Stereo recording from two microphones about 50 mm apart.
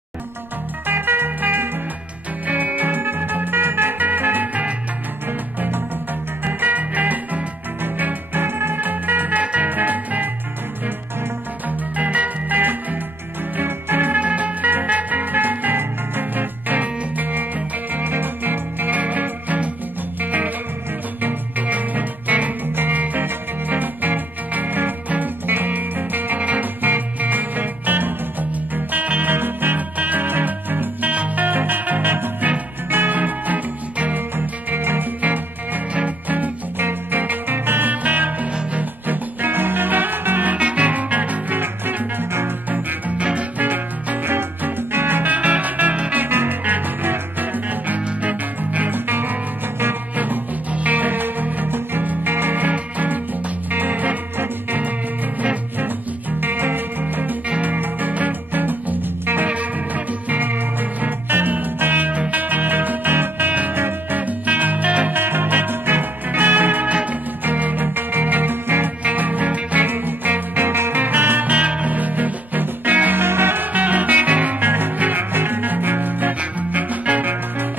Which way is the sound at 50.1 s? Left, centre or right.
Right.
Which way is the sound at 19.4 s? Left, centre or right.
Right.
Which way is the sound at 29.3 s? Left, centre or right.
Right.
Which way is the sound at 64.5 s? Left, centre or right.
Right.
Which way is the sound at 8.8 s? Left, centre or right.
Right.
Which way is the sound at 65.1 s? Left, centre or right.
Right.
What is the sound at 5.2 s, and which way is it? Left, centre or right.
Music, right.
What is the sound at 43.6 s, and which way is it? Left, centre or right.
Music, right.